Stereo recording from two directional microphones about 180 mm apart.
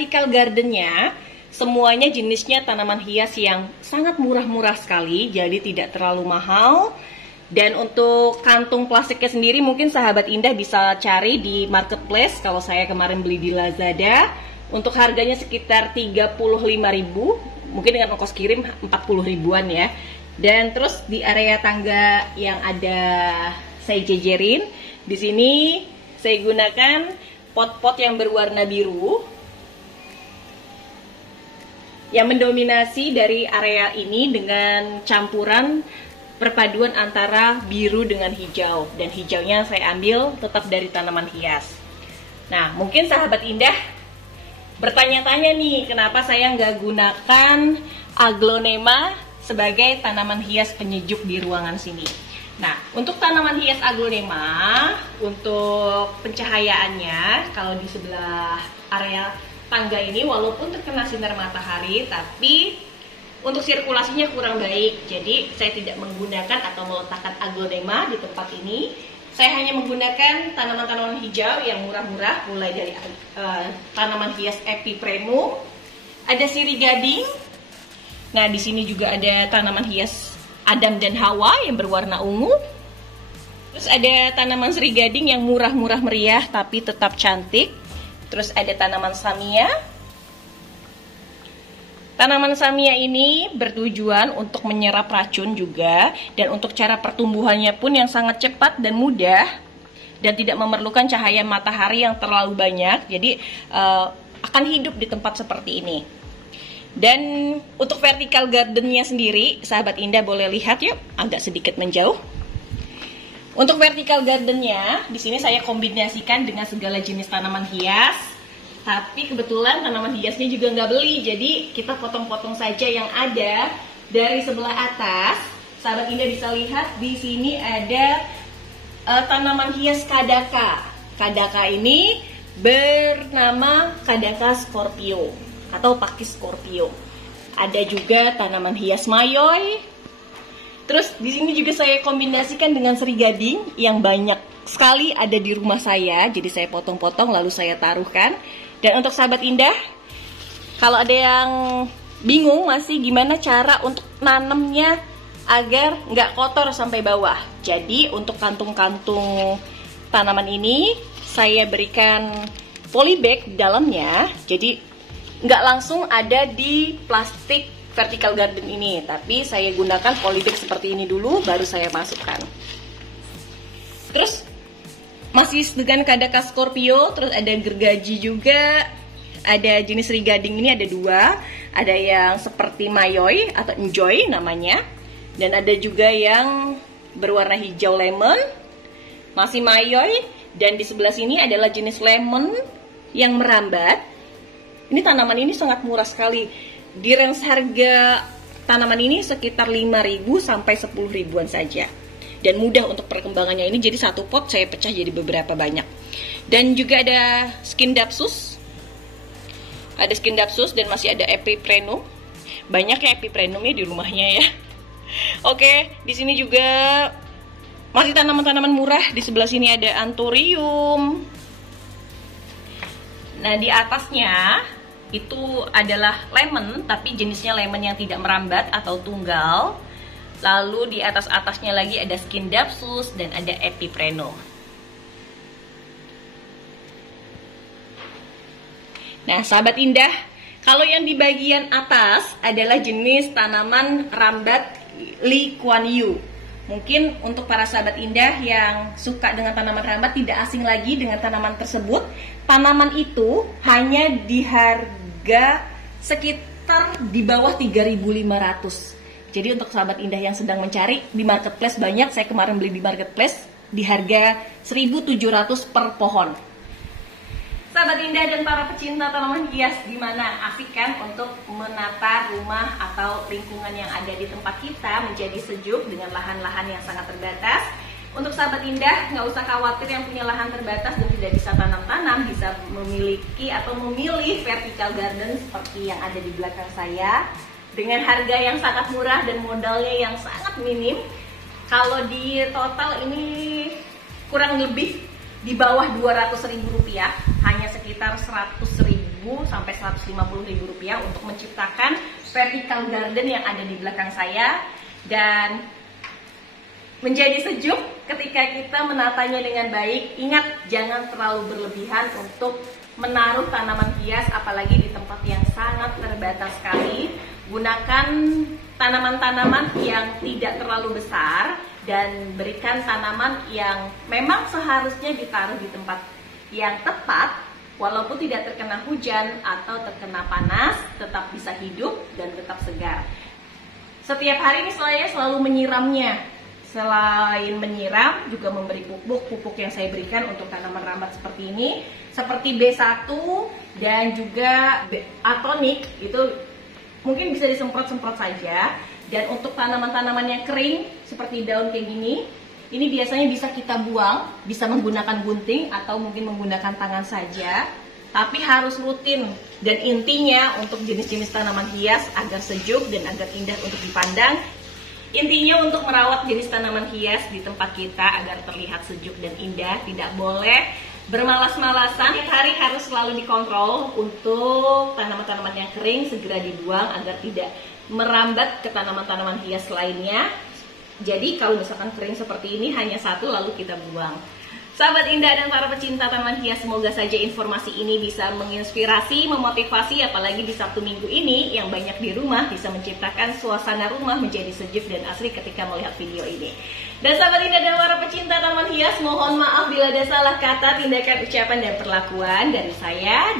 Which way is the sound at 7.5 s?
55° left (ahead or behind).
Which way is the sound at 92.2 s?
20° right (ahead or behind).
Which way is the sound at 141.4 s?
25° right (ahead or behind).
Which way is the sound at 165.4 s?
25° right (ahead or behind).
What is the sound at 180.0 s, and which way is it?
Speech, 40° right (ahead or behind).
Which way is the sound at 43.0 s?
45° left (ahead or behind).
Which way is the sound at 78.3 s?
35° right (ahead or behind).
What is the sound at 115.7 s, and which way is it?
A woman's voice, 25° right (ahead or behind).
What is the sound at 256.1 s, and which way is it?
A woman's voice, 55° right (ahead or behind).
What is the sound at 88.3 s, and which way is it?
A woman's voice, 20° right (ahead or behind).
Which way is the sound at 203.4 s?
50° right (ahead or behind).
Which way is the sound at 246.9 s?
50° right (ahead or behind).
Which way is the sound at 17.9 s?
55° left (ahead or behind).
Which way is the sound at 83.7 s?
35° right (ahead or behind).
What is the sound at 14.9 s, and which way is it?
A woman's voice, 35° left (ahead or behind).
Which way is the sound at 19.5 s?
50° left (ahead or behind).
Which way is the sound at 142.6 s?
30° right (ahead or behind).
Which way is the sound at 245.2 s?
45° right (ahead or behind).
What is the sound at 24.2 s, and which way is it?
A woman's voice, 50° left (ahead or behind).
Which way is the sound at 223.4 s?
10° right (ahead or behind).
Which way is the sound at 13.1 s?
50° left (ahead or behind).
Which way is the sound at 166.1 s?
15° right (ahead or behind).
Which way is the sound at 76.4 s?
30° right (ahead or behind).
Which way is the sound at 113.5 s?
45° right (ahead or behind).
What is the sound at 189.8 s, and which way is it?
A woman's voice, 40° right (ahead or behind).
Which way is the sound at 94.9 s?
35° right (ahead or behind).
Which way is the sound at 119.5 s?
5° left (ahead or behind).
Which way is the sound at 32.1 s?
40° left (ahead or behind).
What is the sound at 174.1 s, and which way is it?
A woman's voice, 40° right (ahead or behind).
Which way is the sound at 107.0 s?
30° right (ahead or behind).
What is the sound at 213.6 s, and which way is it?
A woman's voice, 30° right (ahead or behind).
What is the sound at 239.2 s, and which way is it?
A woman's voice, 35° right (ahead or behind).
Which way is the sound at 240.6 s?
65° right (ahead or behind).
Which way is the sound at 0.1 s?
40° left (ahead or behind).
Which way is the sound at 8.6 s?
25° left (ahead or behind).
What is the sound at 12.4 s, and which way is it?
A woman's voice, 35° left (ahead or behind).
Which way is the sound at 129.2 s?
20° right (ahead or behind).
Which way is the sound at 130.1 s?
30° right (ahead or behind).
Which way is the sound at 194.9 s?
40° right (ahead or behind).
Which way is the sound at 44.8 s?
45° left (ahead or behind).